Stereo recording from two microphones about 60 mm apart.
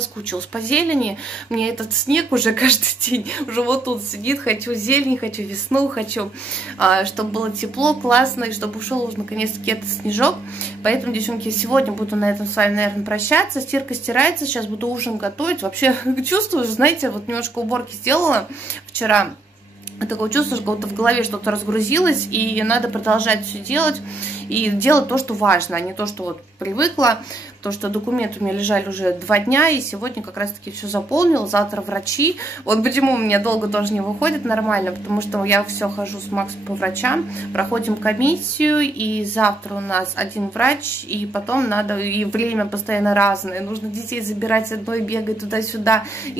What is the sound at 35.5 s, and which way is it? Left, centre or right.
Speech, left.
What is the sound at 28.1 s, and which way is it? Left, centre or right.
Speech, left.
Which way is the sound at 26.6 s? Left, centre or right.
Left.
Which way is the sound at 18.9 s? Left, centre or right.
Left.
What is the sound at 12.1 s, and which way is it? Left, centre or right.
Speech, left.